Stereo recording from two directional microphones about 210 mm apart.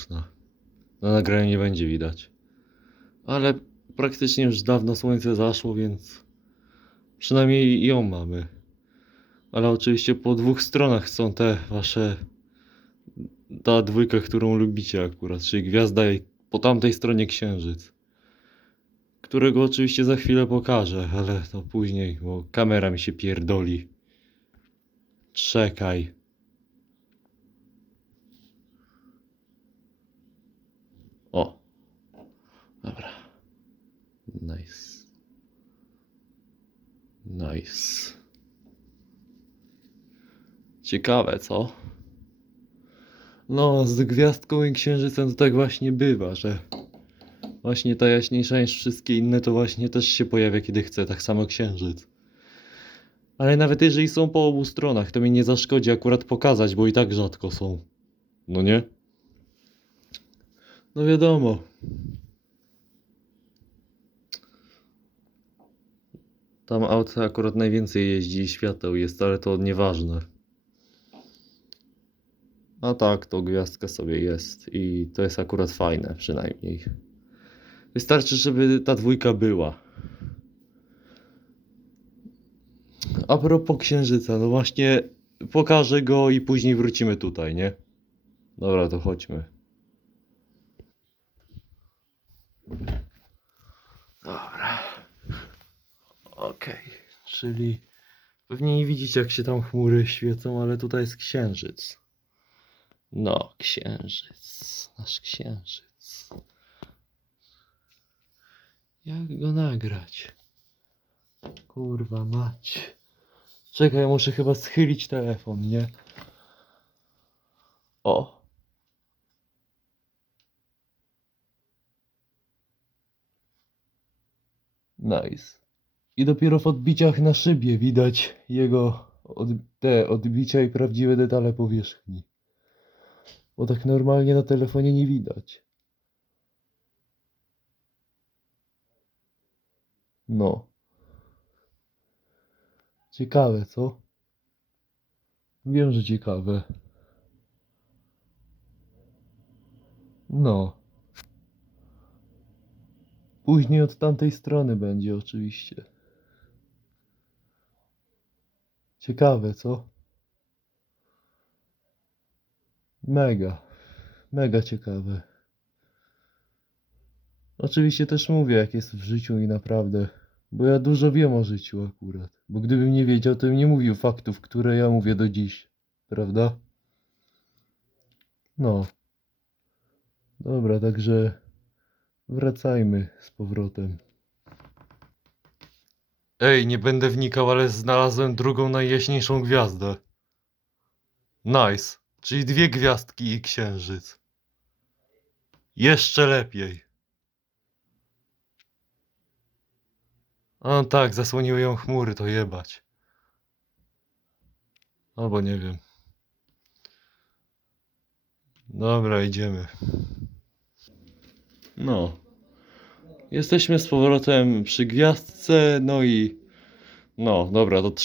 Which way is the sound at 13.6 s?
10° left (ahead or behind).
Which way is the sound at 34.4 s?
10° left (ahead or behind).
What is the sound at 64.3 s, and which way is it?
Tick-tock, 15° left (ahead or behind).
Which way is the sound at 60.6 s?
10° left (ahead or behind).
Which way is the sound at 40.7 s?
10° left (ahead or behind).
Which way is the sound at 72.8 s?
15° left (ahead or behind).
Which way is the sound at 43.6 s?
15° left (ahead or behind).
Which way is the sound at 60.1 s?
20° left (ahead or behind).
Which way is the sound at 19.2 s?
10° left (ahead or behind).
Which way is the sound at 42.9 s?
15° left (ahead or behind).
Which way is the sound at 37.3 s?
5° left (ahead or behind).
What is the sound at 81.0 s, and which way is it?
Sniff, 15° left (ahead or behind).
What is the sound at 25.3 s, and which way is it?
Speech, 10° left (ahead or behind).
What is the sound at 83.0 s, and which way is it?
Speech, 15° left (ahead or behind).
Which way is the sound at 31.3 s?
5° left (ahead or behind).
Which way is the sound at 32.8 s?
5° left (ahead or behind).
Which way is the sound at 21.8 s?
10° left (ahead or behind).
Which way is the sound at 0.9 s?
10° left (ahead or behind).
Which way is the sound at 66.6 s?
10° left (ahead or behind).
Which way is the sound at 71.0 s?
20° left (ahead or behind).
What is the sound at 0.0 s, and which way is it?
Clicking, 10° left (ahead or behind).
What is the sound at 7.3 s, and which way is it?
Speech, 10° left (ahead or behind).